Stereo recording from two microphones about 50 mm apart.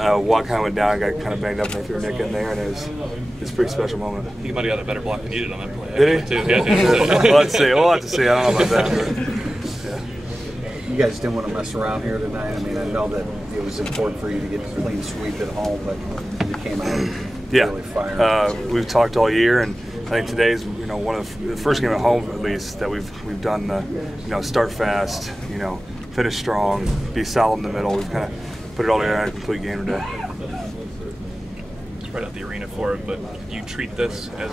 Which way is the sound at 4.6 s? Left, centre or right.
Centre.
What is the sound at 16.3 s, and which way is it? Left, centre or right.
Speech, centre.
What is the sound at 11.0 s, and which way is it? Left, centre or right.
A man's voice, centre.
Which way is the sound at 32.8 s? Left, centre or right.
Centre.